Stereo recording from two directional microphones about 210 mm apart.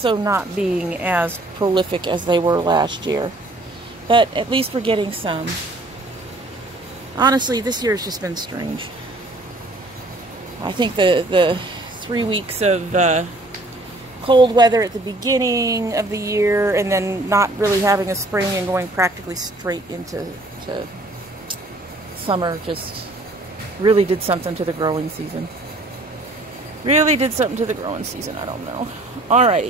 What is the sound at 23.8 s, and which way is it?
Speech, 25° right (ahead or behind).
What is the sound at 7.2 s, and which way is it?
Speech, 20° right (ahead or behind).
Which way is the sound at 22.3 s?
20° right (ahead or behind).